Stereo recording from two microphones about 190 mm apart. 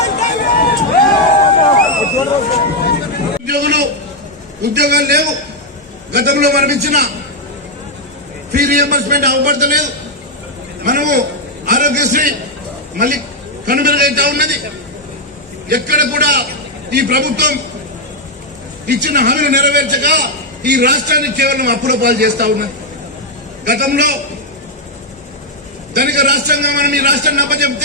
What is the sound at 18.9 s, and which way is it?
A man's voice, 55° right (ahead or behind).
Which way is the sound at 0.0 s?
35° left (ahead or behind).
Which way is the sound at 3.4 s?
60° right (ahead or behind).